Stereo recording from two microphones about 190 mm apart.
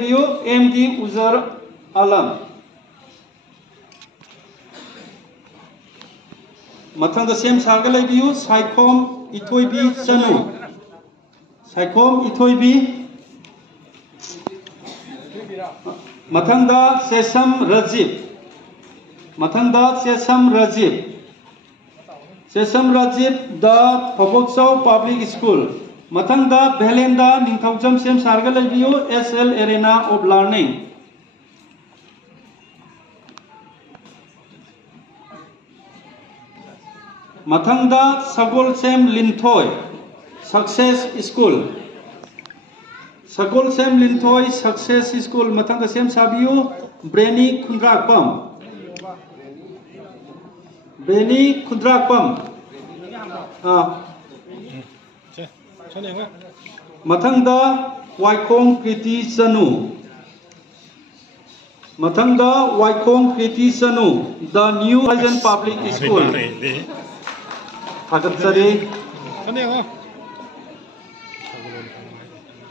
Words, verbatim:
M D उजर आलम मथंग same saga लेबियु Saikhom इथोइबी Chanu Saikhom इथोइबी मथंग सेसम रजीब मथंग सेसम रजीब सेसम रजीब the थबोक्साव public school मथंग भेलेंदा निंथौजम same saga लेबियु S L arena of learning मथंग Sagol same Linthoi success school Sagol same Linthoi success school मथंग same साबियु brainy खुंद्राकपम brainy खुंद्राकपम हाँ मथंग वाइकोंग प्रीति चनु मथंग वाइकोंग प्रीति चनु the new version public school थागतजरी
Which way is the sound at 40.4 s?
50° left (ahead or behind).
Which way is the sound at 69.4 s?
70° right (ahead or behind).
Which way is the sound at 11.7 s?
40° left (ahead or behind).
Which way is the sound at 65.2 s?
70° right (ahead or behind).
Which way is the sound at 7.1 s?
35° left (ahead or behind).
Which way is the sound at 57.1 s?
Centre (ahead or behind).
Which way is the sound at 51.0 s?
40° left (ahead or behind).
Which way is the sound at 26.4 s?
45° left (ahead or behind).